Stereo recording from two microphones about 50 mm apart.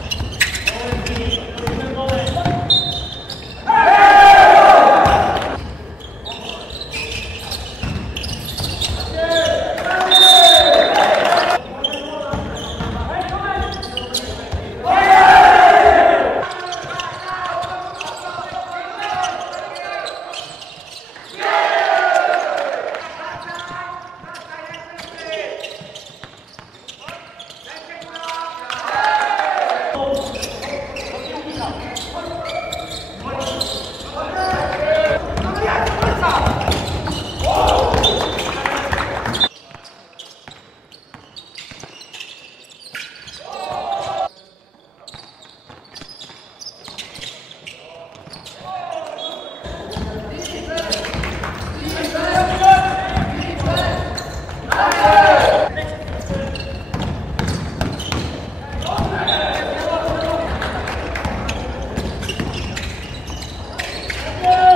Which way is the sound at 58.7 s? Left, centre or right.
Right.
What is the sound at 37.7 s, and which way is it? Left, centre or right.
Basketball bounce, centre.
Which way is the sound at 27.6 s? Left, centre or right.
Centre.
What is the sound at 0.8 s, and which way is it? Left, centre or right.
Basketball bounce, right.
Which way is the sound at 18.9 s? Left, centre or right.
Centre.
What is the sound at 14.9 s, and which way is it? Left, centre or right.
Battle cry, right.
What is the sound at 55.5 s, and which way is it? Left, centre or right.
Basketball bounce, centre.